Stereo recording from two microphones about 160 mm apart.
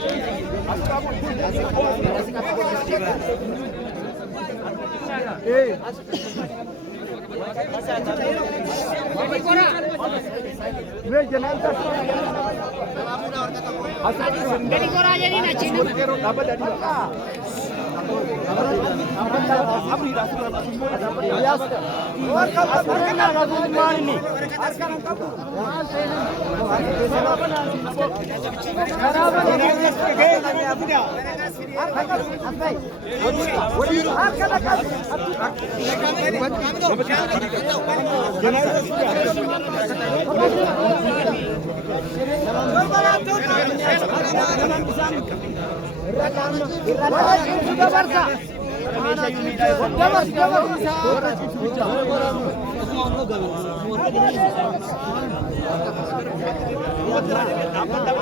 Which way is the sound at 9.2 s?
75° right (ahead or behind).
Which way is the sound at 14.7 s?
55° right (ahead or behind).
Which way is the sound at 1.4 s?
70° left (ahead or behind).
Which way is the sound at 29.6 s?
55° right (ahead or behind).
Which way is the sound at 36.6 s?
80° right.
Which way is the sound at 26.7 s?
25° right (ahead or behind).